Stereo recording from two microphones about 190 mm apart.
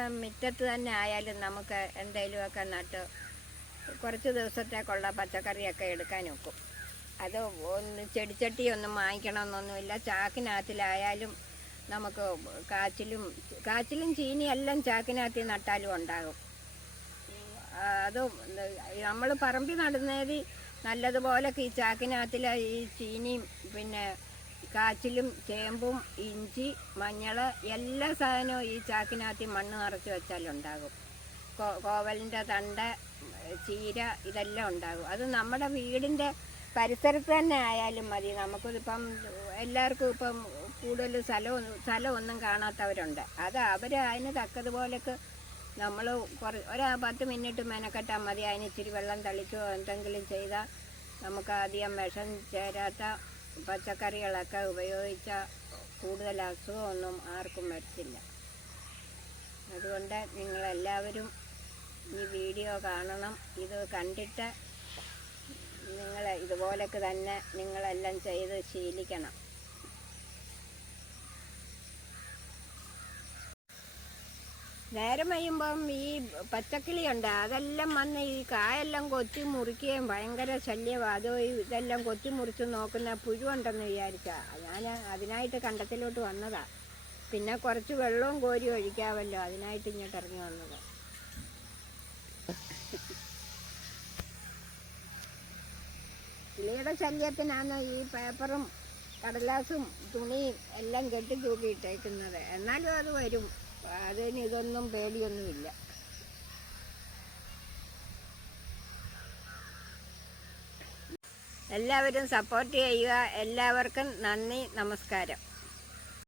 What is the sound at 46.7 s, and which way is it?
Speech, 5° left (ahead or behind).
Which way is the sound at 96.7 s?
15° right (ahead or behind).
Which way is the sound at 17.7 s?
10° left (ahead or behind).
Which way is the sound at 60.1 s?
5° left (ahead or behind).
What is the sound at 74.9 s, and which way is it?
Speech, 5° left (ahead or behind).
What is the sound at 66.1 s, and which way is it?
Speech, 5° left (ahead or behind).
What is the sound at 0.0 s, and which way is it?
Speech, centre (ahead or behind).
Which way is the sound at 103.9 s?
40° right (ahead or behind).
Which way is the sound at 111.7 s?
Centre (ahead or behind).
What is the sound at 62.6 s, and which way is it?
Speech, 10° left (ahead or behind).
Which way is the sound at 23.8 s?
5° left (ahead or behind).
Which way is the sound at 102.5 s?
60° right (ahead or behind).